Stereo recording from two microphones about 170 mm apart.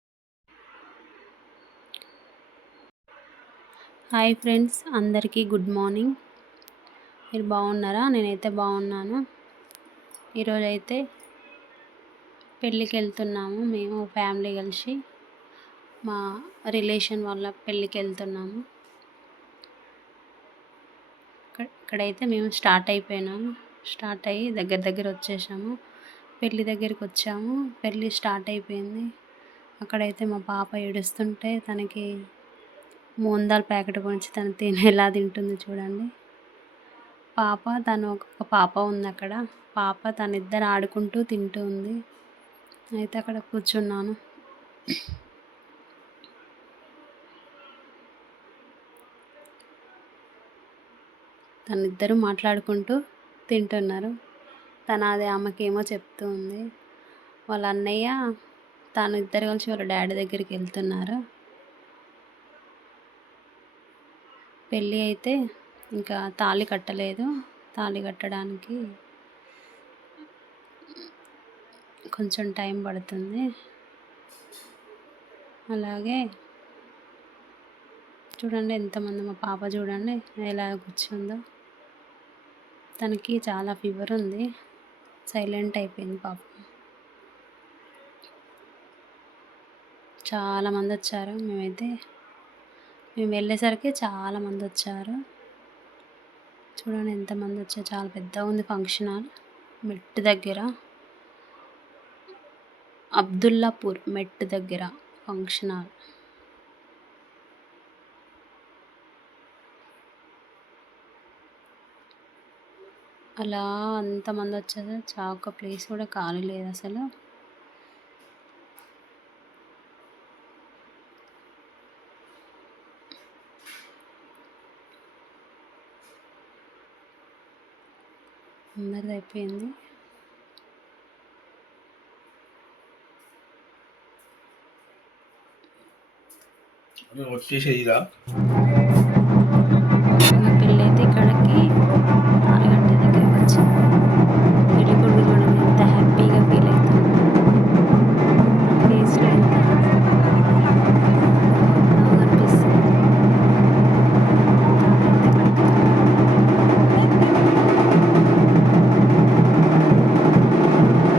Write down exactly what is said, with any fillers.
Hi friends, అందరికీ good morning. మీరు బాగున్నారా? నేనైతే బాగున్నాను. ఈరోజు అయితే పెళ్ళికి వెళ్తున్నాము. మేము ఫ్యామిలీ కలిసి మా రిలేషన్ వాళ్ళ పెళ్ళికి వెళ్తున్నాము. ఇక్కడైతే మేము స్టార్ట్ అయిపోయినాము. స్టార్ట్ అయ్యి దగ్గర దగ్గర వచ్చేసాము. పెళ్ళి దగ్గరికి వచ్చాము. పెళ్ళి స్టార్ట్ అయిపోయింది. అక్కడైతే మా పాప ఏడుస్తుంటే తనకి మూందాల ప్యాకెట్ గురించి తను తిని ఎలా తింటుంది చూడండి. పాప తను ఒక పాప ఉంది అక్కడ. పాప తను ఇద్దరు ఆడుకుంటూ తింటూ ఉంది. అయితే అక్కడ కూర్చున్నాను. తనిద్దరు మాట్లాడుకుంటూ తింటున్నారు. తను అది ఆమెకేమో చెప్తూ ఉంది. వాళ్ళ అన్నయ్య తను ఇద్దరు కలిసి వాళ్ళ డాడీ దగ్గరికి వెళ్తున్నారు. పెళ్ళి అయితే ఇంకా తాళి కట్టలేదు. తాళి కట్టడానికి కొంచెం టైం పడుతుంది. అలాగే చూడండి ఎంతమంది, మా పాప చూడండి ఎలా కూర్చుందో. తనకి చాలా ఫీవర్ ఉంది. సైలెంట్ అయిపోయింది పాప. చాలామంది వచ్చారు. మేమైతే మేము వెళ్ళేసరికి చాలామంది వచ్చారు. చూడండి ఎంతమంది వచ్చారు. చాలా పెద్దగా ఉంది ఫంక్షన్ హాల్. మెట్టు దగ్గర అబ్దుల్లాపూర్ మెట్టు దగ్గర ఫంక్షన్ హాల్. అలా అంతమంది వచ్చారు. చాక ప్లేస్ కూడా ఖాళీ లేదు అసలు. అందరిది అయిపోయింది. పెళ్ళి అయితే ఇక్కడికి నాలుగు గంటల దగ్గరికి వచ్చింది. పెళ్ళి కొడుకు చూడండి ఎంత హ్యాపీగా ఫీల్ అవుతుంది. ఫేస్లో ఎంత అనిపిస్తుంది.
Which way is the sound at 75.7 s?
10° right (ahead or behind).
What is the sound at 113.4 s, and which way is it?
Speech, centre (ahead or behind).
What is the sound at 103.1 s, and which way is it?
Speech, 5° right (ahead or behind).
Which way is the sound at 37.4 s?
10° right (ahead or behind).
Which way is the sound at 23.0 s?
10° right (ahead or behind).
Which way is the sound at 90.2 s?
10° right (ahead or behind).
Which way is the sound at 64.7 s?
10° right (ahead or behind).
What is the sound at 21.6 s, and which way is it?
Speech, 10° right (ahead or behind).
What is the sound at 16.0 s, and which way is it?
Speech, 10° right (ahead or behind).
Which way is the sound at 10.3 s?
10° right (ahead or behind).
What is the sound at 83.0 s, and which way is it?
A woman's voice, 10° right (ahead or behind).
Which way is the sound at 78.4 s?
5° right (ahead or behind).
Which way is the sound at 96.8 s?
Centre (ahead or behind).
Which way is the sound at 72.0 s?
5° right (ahead or behind).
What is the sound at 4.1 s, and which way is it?
Speech, 15° right (ahead or behind).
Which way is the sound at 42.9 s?
10° right (ahead or behind).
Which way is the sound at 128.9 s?
5° right (ahead or behind).